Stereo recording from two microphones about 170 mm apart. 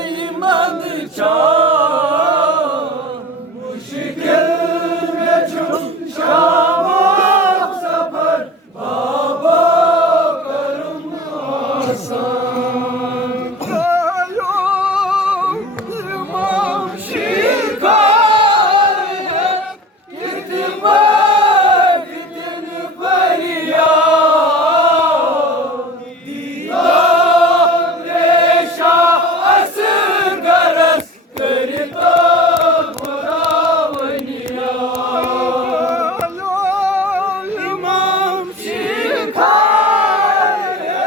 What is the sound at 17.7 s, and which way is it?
Singing, 40° right (ahead or behind).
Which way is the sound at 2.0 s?
25° right (ahead or behind).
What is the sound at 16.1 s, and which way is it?
Female singing, 10° right (ahead or behind).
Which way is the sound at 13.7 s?
15° right (ahead or behind).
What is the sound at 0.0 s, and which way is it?
Chant, 30° right (ahead or behind).